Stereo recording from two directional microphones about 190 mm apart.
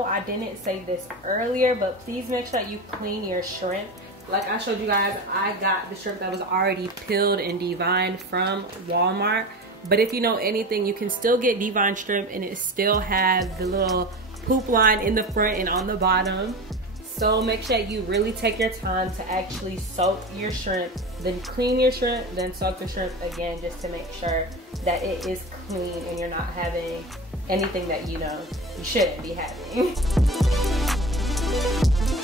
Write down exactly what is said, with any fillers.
I didn't say this earlier, but please make sure that you clean your shrimp. Like I showed you guys, I got the shrimp that was already peeled and devined from Walmart. But if you know anything, you can still get devined shrimp and it still has the little poop line in the front and on the bottom. So make sure that you really take your time to actually soak your shrimp, then clean your shrimp, then soak the shrimp again, just to make sure that it is clean and you're not having anything that you know you shouldn't be having.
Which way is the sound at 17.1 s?
60° right (ahead or behind).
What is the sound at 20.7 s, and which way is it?
Speech, 40° right (ahead or behind).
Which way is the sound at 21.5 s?
55° right (ahead or behind).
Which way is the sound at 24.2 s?
35° right (ahead or behind).